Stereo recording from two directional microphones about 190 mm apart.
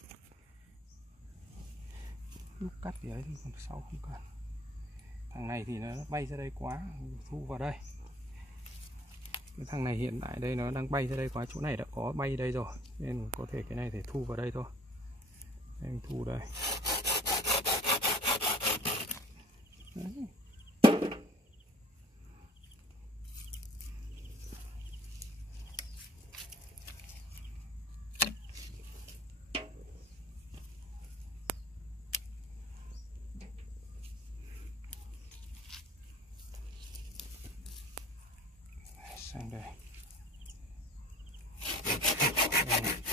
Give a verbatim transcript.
Lúc cắt thì ấy, còn sau không cần. Thằng này thì nó bay ra đây quá, thu vào đây. Cái thằng này hiện tại đây nó đang bay ra đây quá, chỗ này đã có bay đây rồi, nên có thể cái này để thu vào đây thôi. Em thu đây. Đấy. Sang đây.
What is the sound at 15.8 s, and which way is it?
Speech, 15° right (ahead or behind).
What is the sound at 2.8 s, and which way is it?
Speech, 15° right (ahead or behind).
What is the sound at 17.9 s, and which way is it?
Sawing, 25° left (ahead or behind).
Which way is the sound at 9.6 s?
20° right (ahead or behind).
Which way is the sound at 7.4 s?
5° right (ahead or behind).